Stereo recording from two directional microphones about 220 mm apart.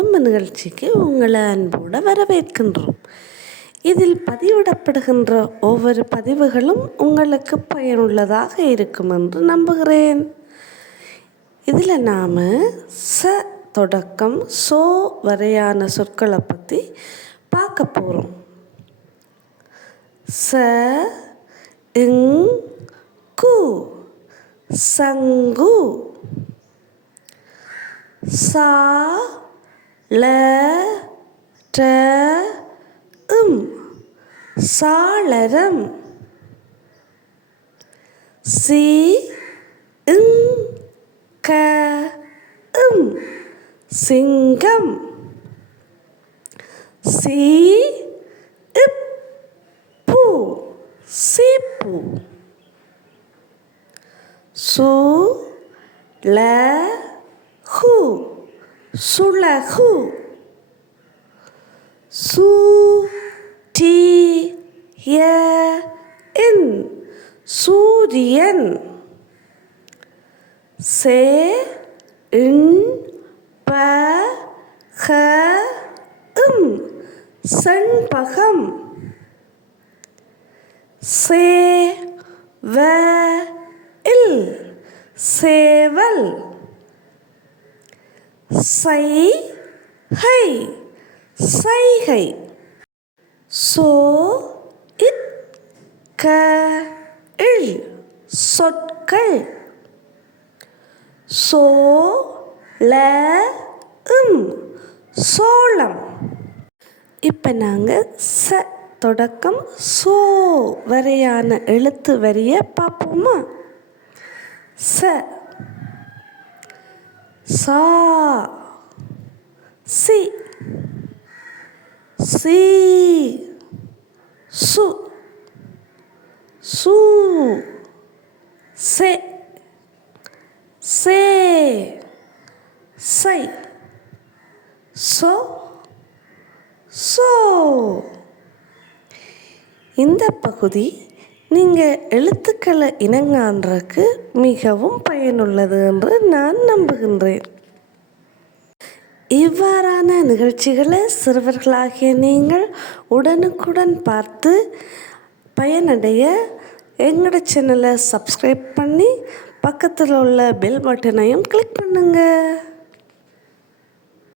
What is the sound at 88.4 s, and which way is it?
A woman's voice, 40° right (ahead or behind).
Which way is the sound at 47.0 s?
40° right (ahead or behind).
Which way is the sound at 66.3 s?
40° right (ahead or behind).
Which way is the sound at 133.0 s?
45° right (ahead or behind).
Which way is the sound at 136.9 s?
40° right (ahead or behind).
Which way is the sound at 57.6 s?
40° right (ahead or behind).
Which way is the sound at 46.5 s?
40° right (ahead or behind).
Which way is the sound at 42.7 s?
45° right (ahead or behind).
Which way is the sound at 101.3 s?
40° right (ahead or behind).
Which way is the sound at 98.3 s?
40° right (ahead or behind).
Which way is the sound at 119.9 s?
45° right (ahead or behind).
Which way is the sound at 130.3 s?
45° right (ahead or behind).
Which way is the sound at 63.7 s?
45° right (ahead or behind).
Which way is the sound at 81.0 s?
40° right (ahead or behind).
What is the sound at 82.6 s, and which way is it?
Female singing, 45° right (ahead or behind).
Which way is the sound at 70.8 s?
40° right (ahead or behind).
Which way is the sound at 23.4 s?
40° right (ahead or behind).